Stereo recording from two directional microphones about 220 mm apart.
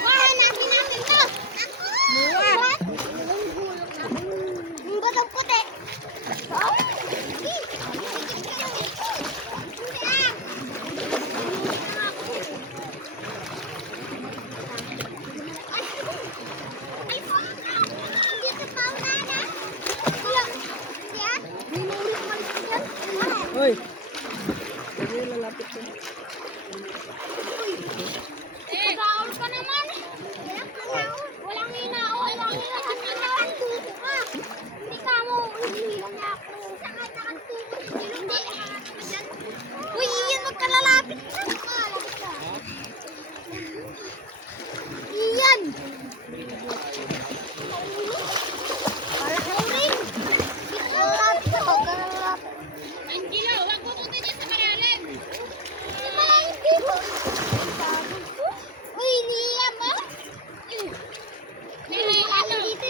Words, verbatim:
Hoy. Hindi lalapit ko. Eh, gaul ka naman. Walang hinaon, walang hinaon. Nakatuto ka. Hindi ka mo, hindi na ako. Saka nakatuto. Hindi. Uy, Ian, wag ka lalapit ka. Ian.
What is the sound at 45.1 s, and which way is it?
Splash, 15° left (ahead or behind).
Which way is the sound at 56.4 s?
20° right (ahead or behind).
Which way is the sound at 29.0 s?
5° right (ahead or behind).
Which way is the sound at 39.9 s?
Centre (ahead or behind).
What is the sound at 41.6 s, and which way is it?
Splash, 15° right (ahead or behind).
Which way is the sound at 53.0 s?
45° right (ahead or behind).